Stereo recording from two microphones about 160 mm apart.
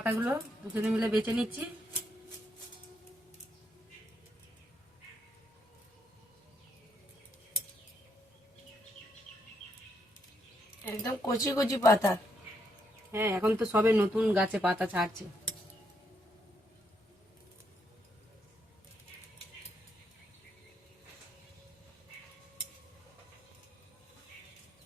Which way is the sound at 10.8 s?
20° left (ahead or behind).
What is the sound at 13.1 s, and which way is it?
Speech, 15° right (ahead or behind).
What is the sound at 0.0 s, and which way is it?
Speech, 10° right (ahead or behind).